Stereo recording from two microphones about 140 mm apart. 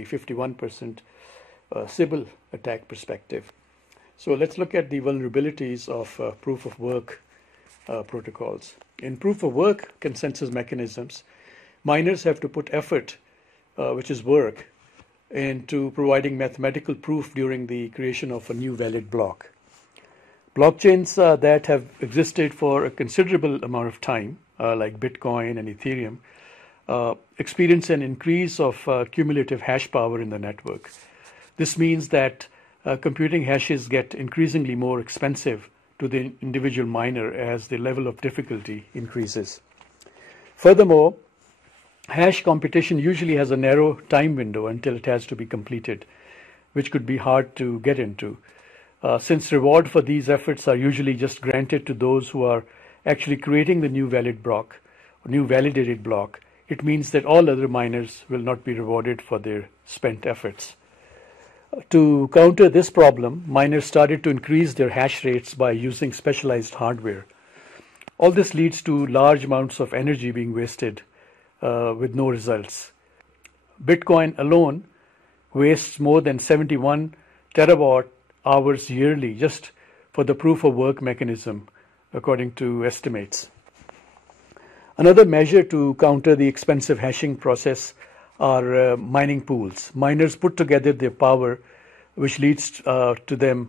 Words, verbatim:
fifty-one percent uh, Sybil attack perspective. So let's look at the vulnerabilities of uh, proof of work uh, protocols. In proof of work consensus mechanisms, miners have to put effort, uh, which is work, into providing mathematical proof during the creation of a new valid block. Blockchains uh, that have existed for a considerable amount of time, uh, like Bitcoin and Ethereum, uh, experience an increase of uh, cumulative hash power in the network. This means that uh, computing hashes get increasingly more expensive to the individual miner as the level of difficulty increases. Furthermore, hash computation usually has a narrow time window until it has to be completed, which could be hard to get into. Uh, since reward for these efforts are usually just granted to those who are actually creating the new valid block, or new validated block, it means that all other miners will not be rewarded for their spent efforts. To counter this problem, miners started to increase their hash rates by using specialized hardware. All this leads to large amounts of energy being wasted uh, with no results. Bitcoin alone wastes more than seventy-one terawatt hours yearly just for the proof of work mechanism, according to estimates. Another measure to counter the expensive hashing process are uh, mining pools. Miners put together their power, which leads uh, to them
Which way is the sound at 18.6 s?
25° left (ahead or behind).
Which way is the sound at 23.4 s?
5° left (ahead or behind).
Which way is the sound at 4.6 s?
5° left (ahead or behind).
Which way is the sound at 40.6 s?
15° left (ahead or behind).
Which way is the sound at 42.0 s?
5° left (ahead or behind).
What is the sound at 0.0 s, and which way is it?
Speech, centre (ahead or behind).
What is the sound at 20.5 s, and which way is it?
Speech, 15° left (ahead or behind).